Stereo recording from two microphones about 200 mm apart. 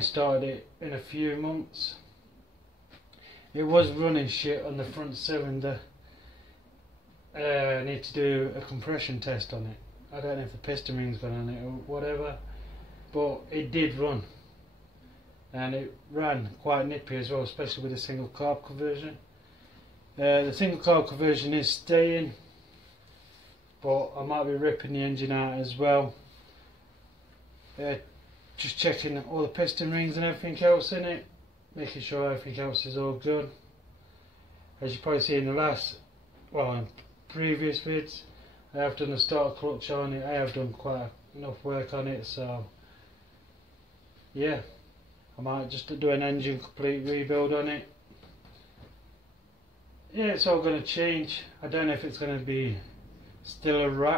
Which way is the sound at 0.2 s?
20° right (ahead or behind).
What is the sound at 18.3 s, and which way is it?
Speech, 15° right (ahead or behind).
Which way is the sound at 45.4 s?
25° right (ahead or behind).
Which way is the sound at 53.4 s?
30° right (ahead or behind).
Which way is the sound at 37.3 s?
25° right (ahead or behind).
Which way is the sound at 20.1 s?
20° right (ahead or behind).